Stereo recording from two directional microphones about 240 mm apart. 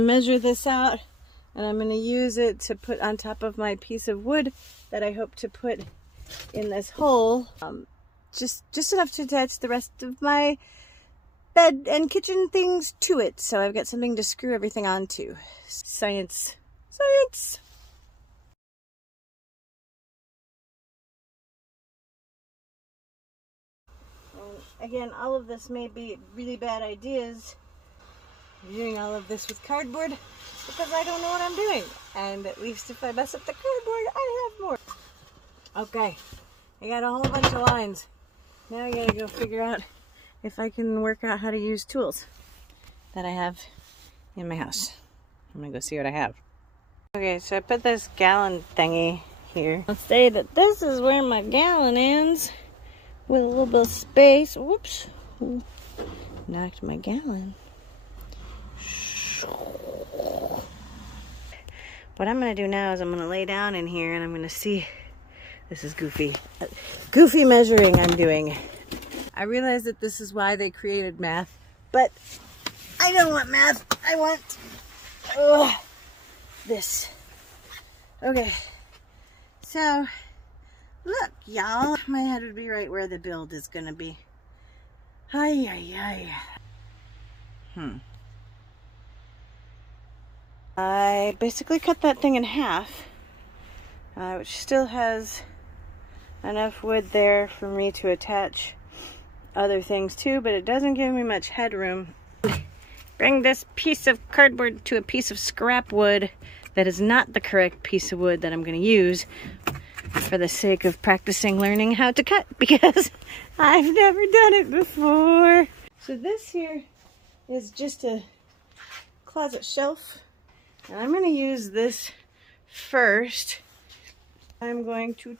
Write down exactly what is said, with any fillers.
Measure this out, and I'm going to use it to put on top of my piece of wood that I hope to put in this hole. Um, just just enough to attach the rest of my bed and kitchen things to it, so I've got something to screw everything onto. Science. Science! And again, all of this may be really bad ideas. I'm doing all of this with cardboard because I don't know what I'm doing. And at least if I mess up the cardboard, I have more. Okay, I got a whole bunch of lines. Now I gotta go figure out if I can work out how to use tools that I have in my house. I'm gonna go see what I have. Okay, so I put this gallon thingy here. I'll say that this is where my gallon ends with a little bit of space. Whoops, ooh, knocked my gallon. What I'm going to do now is I'm going to lay down in here and I'm going to see. This is goofy. Goofy measuring I'm doing. I realize that this is why they created math, but I don't want math. I want ugh, this. Okay. So, look, y'all. My head would be right where the build is going to be. Ay, ay, ay. Hmm. I basically cut that thing in half, uh, which still has enough wood there for me to attach other things to, but it doesn't give me much headroom. Bring this piece of cardboard to a piece of scrap wood that is not the correct piece of wood that I'm going to use for the sake of practicing learning how to cut, because I've never done it before. So this here is just a closet shelf. And I'm going to use this first. I'm going to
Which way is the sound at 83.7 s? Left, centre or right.
Centre.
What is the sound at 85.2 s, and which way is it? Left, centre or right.
Speech, centre.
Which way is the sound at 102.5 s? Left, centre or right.
Centre.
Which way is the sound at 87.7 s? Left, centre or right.
Centre.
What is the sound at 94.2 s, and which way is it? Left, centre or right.
Speech, centre.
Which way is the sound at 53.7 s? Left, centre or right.
Left.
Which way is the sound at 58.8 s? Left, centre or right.
Centre.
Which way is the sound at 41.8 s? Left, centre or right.
Centre.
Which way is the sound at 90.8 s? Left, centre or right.
Centre.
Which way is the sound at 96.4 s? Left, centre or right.
Centre.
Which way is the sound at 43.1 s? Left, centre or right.
Centre.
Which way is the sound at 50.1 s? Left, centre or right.
Centre.